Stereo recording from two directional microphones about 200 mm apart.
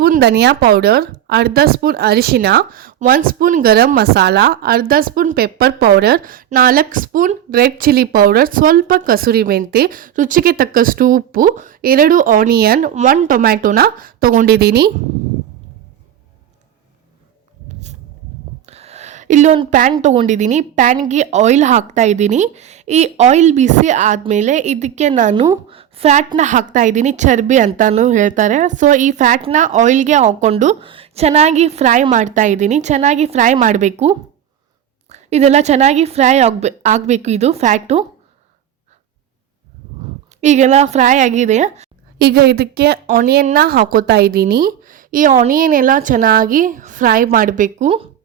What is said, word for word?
Spoon ಧನಿಯಾ powder, ಅರ್ಧ spoon ಅರಿಶಿನ, ಒಂದು ಸ್ಪೂನ್ ಗರಂ ಮಸಾಲ, ಅರ್ಧ ಸ್ಪೂನ್ ಪೆಪ್ಪರ್ ಪೌಡರ್, ನಾಲ್ಕು ಸ್ಪೂನ್ ರೆಡ್ ಚಿಲ್ಲಿ ಪೌಡರ್, ಸ್ವಲ್ಪ ಕಸೂರಿ ಮೆಂತೆ, ರುಚಿಗೆ ತಕ್ಕಷ್ಟು ಉಪ್ಪು, ಎರಡು ಆನಿಯನ್, ಒಂದು ಟೊಮ್ಯಾಟೊನ ತೊಗೊಂಡಿದ್ದೀನಿ. ಇಲ್ಲೊಂದು ಪ್ಯಾನ್ ತೊಗೊಂಡಿದ್ದೀನಿ. ಪ್ಯಾನ್ಗೆ ಆಯಿಲ್ ಹಾಕ್ತಾ ಇದ್ದೀನಿ. ಈ ಆಯಿಲ್ ಬಿಸಿ ಆದಮೇಲೆ ಇದಕ್ಕೆ ನಾನು ಫ್ಯಾಟ್ನ ಹಾಕ್ತಾ ಇದ್ದೀನಿ. ಚರ್ಬಿ ಅಂತಲೂ ಹೇಳ್ತಾರೆ. ಸೊ ಈ ಫ್ಯಾಟ್ನ ಆಯಿಲ್ಗೆ ಹಾಕ್ಕೊಂಡು ಚೆನ್ನಾಗಿ ಫ್ರೈ ಮಾಡ್ತಾ ಇದ್ದೀನಿ. ಚೆನ್ನಾಗಿ ಫ್ರೈ ಮಾಡಬೇಕು. ಇದೆಲ್ಲ ಚೆನ್ನಾಗಿ ಫ್ರೈ ಆಗಬೇ ಆಗಬೇಕು ಇದು ಫ್ಯಾಟು. ಈಗೆಲ್ಲ ಫ್ರೈ ಆಗಿದೆ. ಈಗ ಇದಕ್ಕೆ ಆನಿಯನ್ನ ಹಾಕೋತಾ ಇದ್ದೀನಿ. ಈ ಆನಿಯನ್ ಎಲ್ಲ ಚೆನ್ನಾಗಿ ಫ್ರೈ ಮಾಡಬೇಕು.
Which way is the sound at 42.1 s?
55° right (ahead or behind).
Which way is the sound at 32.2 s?
40° right (ahead or behind).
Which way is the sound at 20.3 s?
35° right (ahead or behind).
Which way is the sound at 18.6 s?
30° right (ahead or behind).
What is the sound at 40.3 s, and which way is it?
A woman's voice, 35° right (ahead or behind).